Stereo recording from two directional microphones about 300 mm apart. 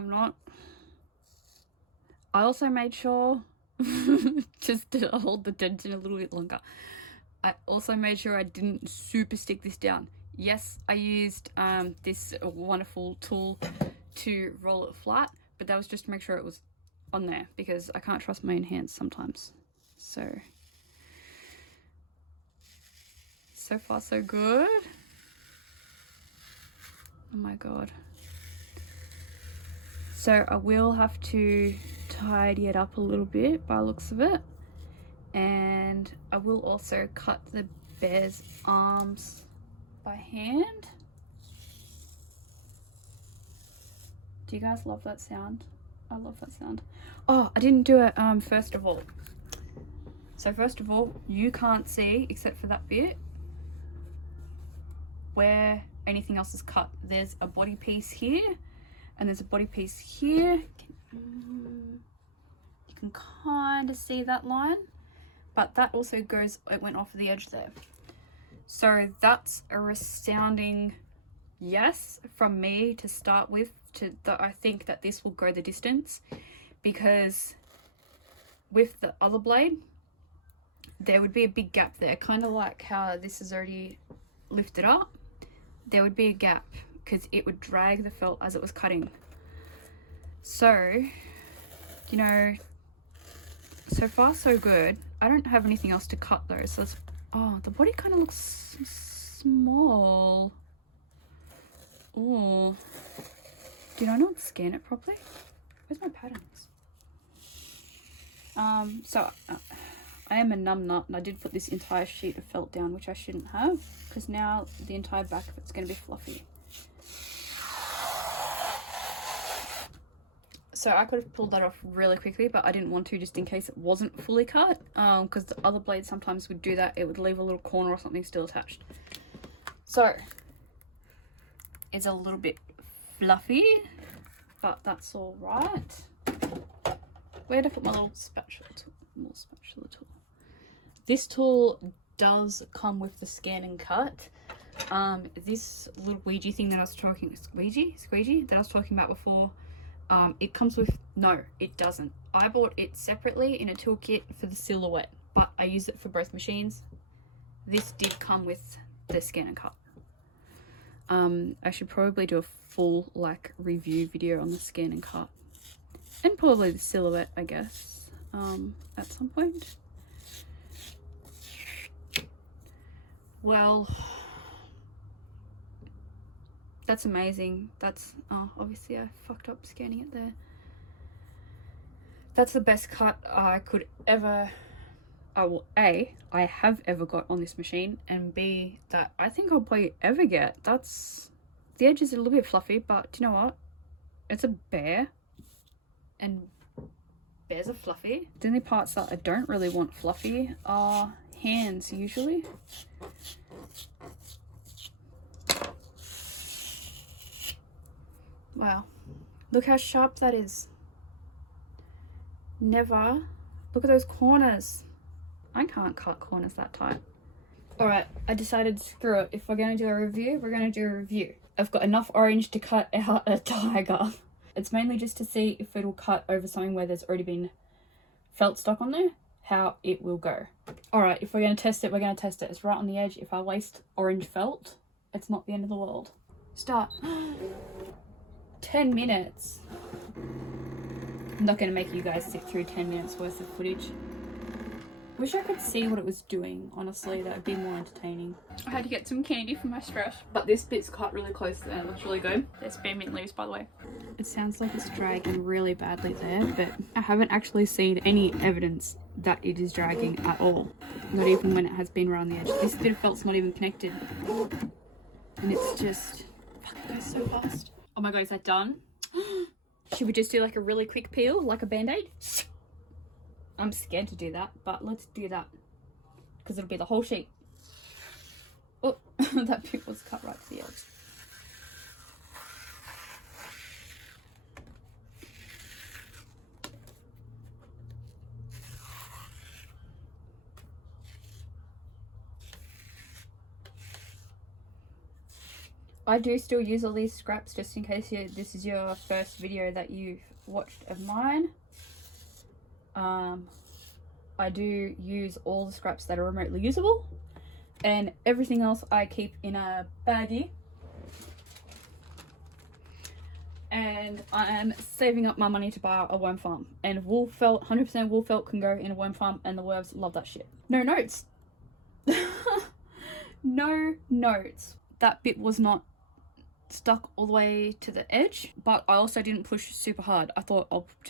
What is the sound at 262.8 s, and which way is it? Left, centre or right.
Speech, right.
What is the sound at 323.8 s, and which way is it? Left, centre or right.
Speech, right.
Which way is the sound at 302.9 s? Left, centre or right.
Right.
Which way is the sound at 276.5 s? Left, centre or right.
Right.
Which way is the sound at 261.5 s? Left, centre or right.
Right.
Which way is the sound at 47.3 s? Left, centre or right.
Right.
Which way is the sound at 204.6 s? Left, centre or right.
Centre.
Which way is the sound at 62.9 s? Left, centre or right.
Centre.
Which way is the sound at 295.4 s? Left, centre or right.
Centre.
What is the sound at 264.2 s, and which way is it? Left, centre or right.
Printer, centre.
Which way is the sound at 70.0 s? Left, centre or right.
Right.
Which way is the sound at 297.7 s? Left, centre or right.
Right.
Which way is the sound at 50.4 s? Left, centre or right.
Right.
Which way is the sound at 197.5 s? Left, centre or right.
Right.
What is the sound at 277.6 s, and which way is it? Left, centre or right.
Rub, centre.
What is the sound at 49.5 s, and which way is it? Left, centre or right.
Scissors, centre.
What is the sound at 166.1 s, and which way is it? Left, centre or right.
A woman's voice, right.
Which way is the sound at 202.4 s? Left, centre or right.
Centre.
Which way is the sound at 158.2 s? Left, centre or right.
Right.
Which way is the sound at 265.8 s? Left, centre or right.
Right.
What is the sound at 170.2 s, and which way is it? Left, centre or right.
Rub, centre.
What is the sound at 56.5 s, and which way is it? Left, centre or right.
A woman's voice, right.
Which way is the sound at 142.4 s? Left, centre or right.
Right.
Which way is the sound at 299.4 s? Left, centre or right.
Right.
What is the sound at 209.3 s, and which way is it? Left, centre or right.
A woman's voice, right.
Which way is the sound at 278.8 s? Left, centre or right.
Right.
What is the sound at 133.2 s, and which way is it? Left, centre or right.
A woman's voice, right.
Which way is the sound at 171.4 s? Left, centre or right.
Centre.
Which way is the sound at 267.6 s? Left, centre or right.
Right.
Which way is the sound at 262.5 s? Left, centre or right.
Centre.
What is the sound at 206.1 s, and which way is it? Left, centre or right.
Sanding, centre.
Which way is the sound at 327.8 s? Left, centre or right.
Right.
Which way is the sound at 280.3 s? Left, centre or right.
Centre.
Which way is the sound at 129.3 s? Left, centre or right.
Centre.